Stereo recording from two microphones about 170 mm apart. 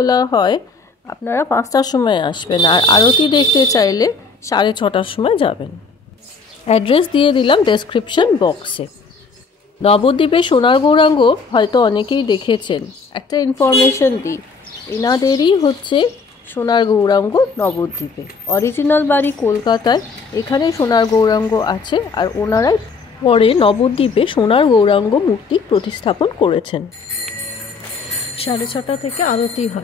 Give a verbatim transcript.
বলা হয় আপনারা পাঁচটার সময় আসবেন, আর আরতি দেখতে চাইলে সাড়ে ছটার সময় যাবেন। অ্যাড্রেস দিয়ে দিলাম ডেসক্রিপশন বক্সে। নবদ্বীপে সোনার গৌরাঙ্গ হয়তো অনেকেই দেখেছেন। একটা ইনফরমেশন দিই, এনাদেরই হচ্ছে সোনার গৌরাঙ্গ নবদ্বীপে। অরিজিনাল বাড়ি কলকাতায়, এখানে সোনার গৌরাঙ্গ আছে, আর ওনারাই পরে নবদ্বীপে সোনার গৌরাঙ্গ মূর্তি প্রতিস্থাপন করেছেন। সাড়ে ছটা থেকে আরতি হয়।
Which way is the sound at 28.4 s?
35° left (ahead or behind).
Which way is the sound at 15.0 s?
20° left (ahead or behind).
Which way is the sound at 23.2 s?
35° left (ahead or behind).